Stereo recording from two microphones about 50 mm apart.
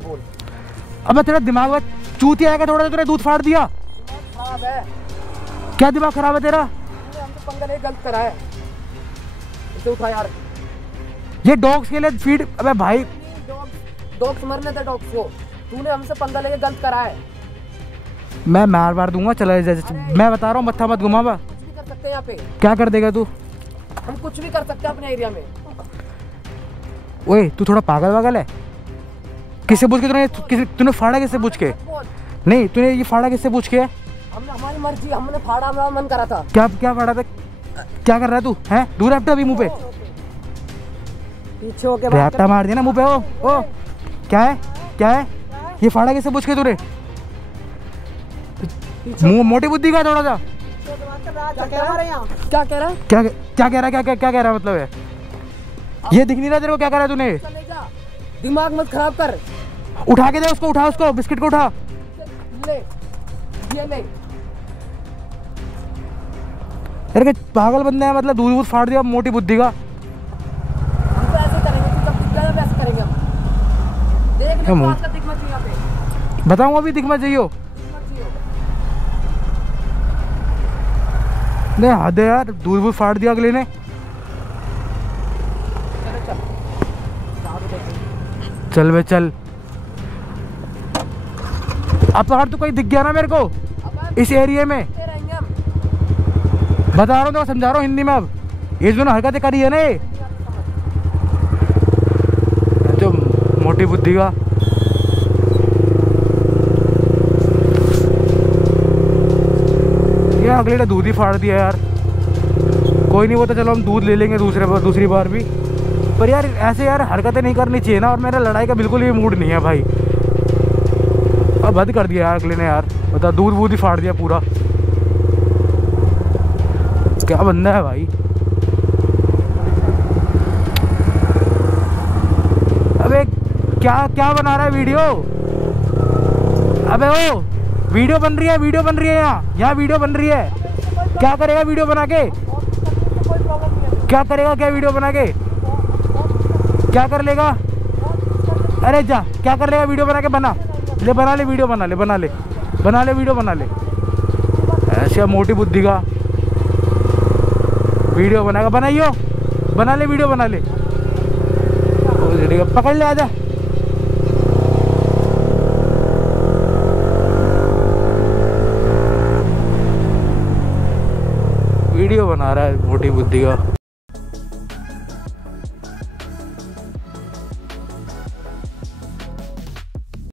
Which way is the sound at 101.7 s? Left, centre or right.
Right.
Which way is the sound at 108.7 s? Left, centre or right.
Right.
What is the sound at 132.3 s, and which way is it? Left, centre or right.
Motorcycle, right.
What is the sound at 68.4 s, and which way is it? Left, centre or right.
Speech, centre.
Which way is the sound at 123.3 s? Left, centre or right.
Centre.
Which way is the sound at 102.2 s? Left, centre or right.
Right.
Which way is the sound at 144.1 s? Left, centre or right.
Centre.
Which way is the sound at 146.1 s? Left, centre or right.
Right.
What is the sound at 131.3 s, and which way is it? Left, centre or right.
Vehicle, right.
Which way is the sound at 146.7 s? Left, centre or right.
Centre.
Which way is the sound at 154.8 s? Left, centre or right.
Centre.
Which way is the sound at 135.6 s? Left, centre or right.
Right.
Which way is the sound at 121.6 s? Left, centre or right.
Centre.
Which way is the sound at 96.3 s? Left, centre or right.
Right.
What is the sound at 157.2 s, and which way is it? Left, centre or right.
Vehicle, right.